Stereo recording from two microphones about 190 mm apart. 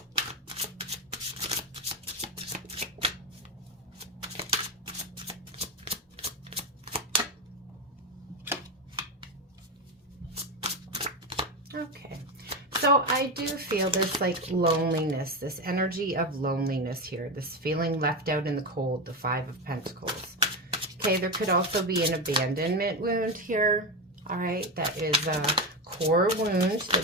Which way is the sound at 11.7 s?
55° right (ahead or behind).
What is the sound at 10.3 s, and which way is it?
Shuffling cards, 30° right (ahead or behind).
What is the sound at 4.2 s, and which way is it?
Shuffling cards, 30° right (ahead or behind).